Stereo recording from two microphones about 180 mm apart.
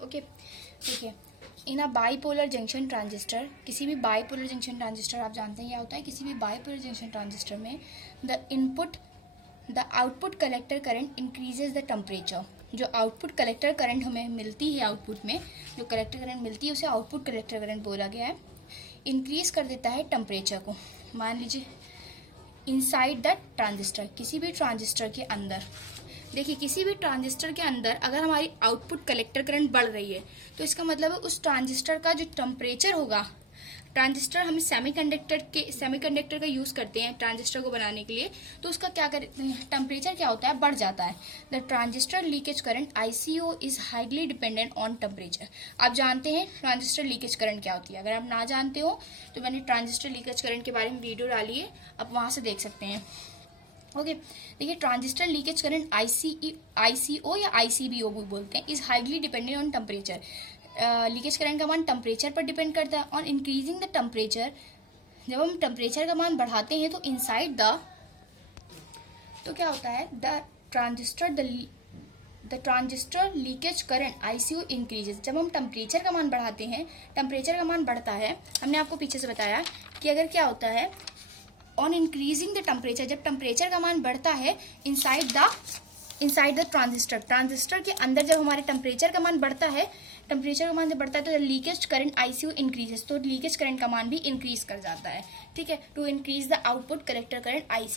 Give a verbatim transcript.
Okay ठीक है। इन अ bipolar junction transistor, किसी भी बाईपोलर जंक्शन ट्रांजिस्टर आप जानते हैं क्या होता है, किसी भी बाईपोलर जंक्शन ट्रांजिस्टर में the input the output collector current increases the temperature. जो आउटपुट कलेक्टर करंट हमें मिलती है, आउटपुट में जो कलेक्टर करंट मिलती है उसे आउटपुट कलेक्टर करंट बोला गया है, इंक्रीज कर देता है टेम्परेचर को। मान लीजिए इनसाइड द ट्रांजिस्टर, किसी भी ट्रांजिस्टर के अंदर, देखिए किसी भी ट्रांजिस्टर के अंदर अगर हमारी आउटपुट कलेक्टर करंट बढ़ रही है तो इसका मतलब है उस ट्रांजिस्टर का जो टेम्परेचर होगा, ट्रांजिस्टर हम सेमीकंडक्टर के सेमीकंडक्टर का यूज करते हैं ट्रांजिस्टर को बनाने के लिए, तो उसका क्या करते हैं, टेम्परेचर क्या होता है, बढ़ जाता है। The transistor leakage current I C O is highly dependent on temperature. आप जानते हैं ट्रांजिस्टर लीकेज करंट क्या होती है, अगर आप ना जानते हो तो मैंने ट्रांजिस्टर लीकेज करंट के बारे में वीडियो डाली है, आप वहां से देख सकते हैं। ओके okay, देखिए transistor leakage current IC ICO या आईसीबीओ भी बोलते हैं, is highly dependent on temperature. Leakage current का मान टेम्परेचर पर डिपेंड करता है। ऑन इंक्रीजिंग द टेम्परेचर, जब हम टेम्परेचर का मान बढ़ाते हैं तो इनसाइड द, तो क्या होता है, the transistor the the transistor leakage current ICO increases. जब हम टेम्परेचर का मान बढ़ाते हैं, टेम्परेचर का मान बढ़ता है, हमने आपको पीछे से बताया कि अगर क्या होता है, ऑन इंक्रीजिंग द टेम्परेचर, जब टेम्परेचर का मान बढ़ता है inside the inside the transistor, transistor के अंदर जब हमारे टेम्परेचर का मान बढ़ता है, टेम्परेचर का मान जब बढ़ता है तो लीकेज करंट आईसीओ इंक्रीजेस, तो लीकेज करंट का मान भी इंक्रीज कर जाता है। ठीक है, to increase the output collector current IC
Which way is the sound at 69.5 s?
65° right (ahead or behind).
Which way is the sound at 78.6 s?
65° right (ahead or behind).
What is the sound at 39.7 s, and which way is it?
A woman's voice, 55° right (ahead or behind).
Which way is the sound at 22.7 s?
60° right (ahead or behind).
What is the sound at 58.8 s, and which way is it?
A woman's voice, 60° right (ahead or behind).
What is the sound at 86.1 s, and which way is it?
A woman's voice, 70° right (ahead or behind).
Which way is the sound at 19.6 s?
60° right (ahead or behind).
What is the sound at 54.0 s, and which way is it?
A woman's voice, 50° right (ahead or behind).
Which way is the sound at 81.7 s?
50° right (ahead or behind).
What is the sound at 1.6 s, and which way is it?
A woman's voice, 55° right (ahead or behind).